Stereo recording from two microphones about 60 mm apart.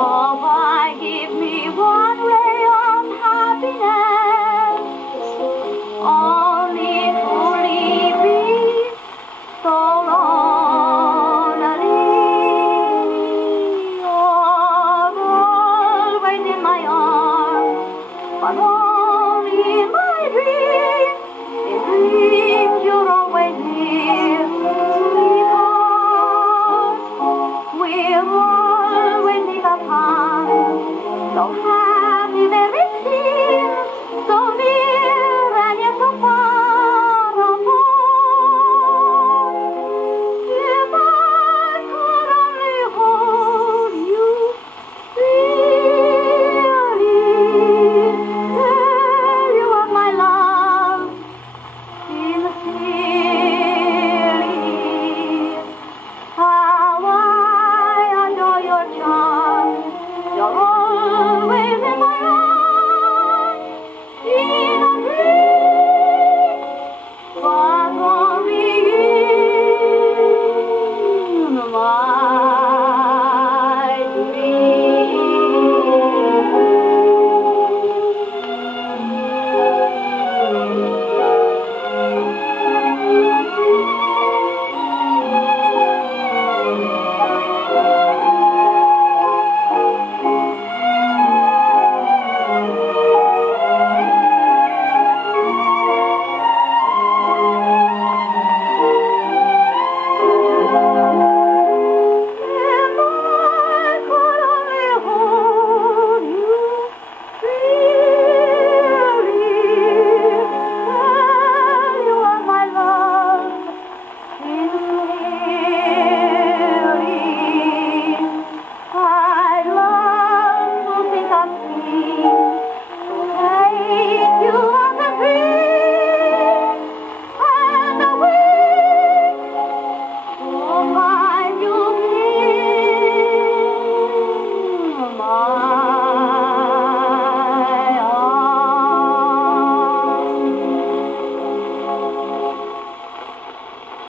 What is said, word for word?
Oh, why give me one ray of happiness, only to leave me so lonely. You're always in my arms, but only in my dreams. In dreams you're always near, sweetheart. We're always in the past, so happy there it seems, so near and yet so far apart. If I could only hold you, really tell you of my love, sincerely, how I adore your charms. You're always in my arms, in a dream, but only in my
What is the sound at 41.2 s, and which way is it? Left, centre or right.
Music, left.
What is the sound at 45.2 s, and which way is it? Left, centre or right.
Cat, left.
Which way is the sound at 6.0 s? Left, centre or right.
Left.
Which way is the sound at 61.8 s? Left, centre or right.
Left.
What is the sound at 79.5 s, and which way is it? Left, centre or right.
Music, left.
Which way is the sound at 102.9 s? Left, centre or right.
Left.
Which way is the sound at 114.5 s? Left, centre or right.
Left.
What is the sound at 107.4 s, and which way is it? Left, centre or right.
Cat, left.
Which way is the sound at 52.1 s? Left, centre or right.
Left.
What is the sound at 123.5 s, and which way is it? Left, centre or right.
Music, left.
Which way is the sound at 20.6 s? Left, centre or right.
Left.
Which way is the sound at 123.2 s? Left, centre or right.
Left.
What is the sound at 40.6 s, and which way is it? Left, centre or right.
Music, left.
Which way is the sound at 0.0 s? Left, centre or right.
Left.